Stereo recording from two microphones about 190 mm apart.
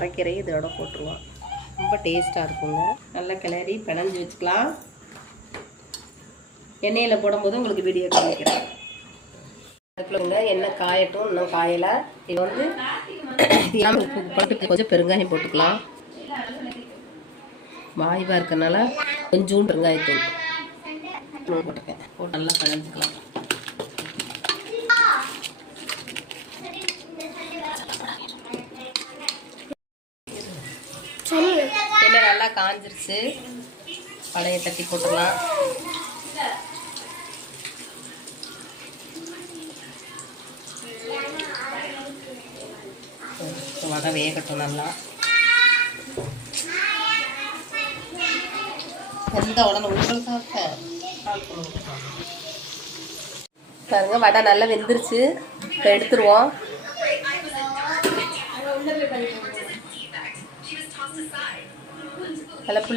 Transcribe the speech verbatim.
அரைக்கீரையும் இதோட போட்டுருவோம். ரொம்ப டேஸ்ட்டாக இருக்குங்க. நல்லா கிளறி பிணைஞ்சி வச்சுக்கலாம். எண்ணெயில் போடும்போது உங்களுக்கு வீடியோ காமிக்கிறேன். அதுக்குள்ளங்க எண்ணெய் காயட்டும். இன்னும் காயலை. இது வந்து உப்பு போட்டு கொஞ்சம் பெருங்காயம் போட்டுக்கலாம். வாய்வாக இருக்கனால கொஞ்சம் பெருங்காயத்தூள் போட்டுருக்கேன். போட்டு நல்லா பிணைஞ்சிக்கலாம். எண்ணெய் நல்லா காஞ்சிருச்சு. பழைய தட்டி போட்டுக்கலாம். வடை வேகட்டும். நல்லா எந்த உடனே உங்களுக்கு பாருங்க. வடை நல்லா வெந்துருச்சு. இப்போ எடுத்துருவோம். நல்லா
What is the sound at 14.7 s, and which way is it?
Speech, 70° left (ahead or behind).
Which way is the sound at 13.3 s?
45° left (ahead or behind).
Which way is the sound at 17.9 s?
75° left (ahead or behind).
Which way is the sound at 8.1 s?
25° left (ahead or behind).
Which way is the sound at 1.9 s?
35° left (ahead or behind).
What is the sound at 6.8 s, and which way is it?
Speech, 35° left (ahead or behind).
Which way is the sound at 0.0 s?
45° left (ahead or behind).